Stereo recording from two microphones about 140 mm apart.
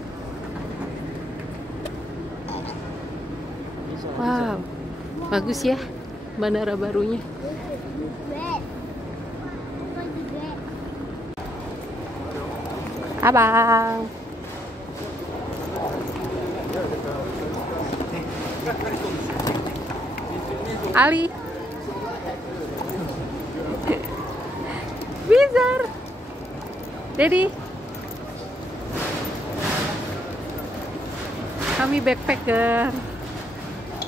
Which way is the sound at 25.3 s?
5° right (ahead or behind).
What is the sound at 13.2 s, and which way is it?
Speech, 15° right (ahead or behind).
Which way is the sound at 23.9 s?
15° right (ahead or behind).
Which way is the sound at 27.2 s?
10° right (ahead or behind).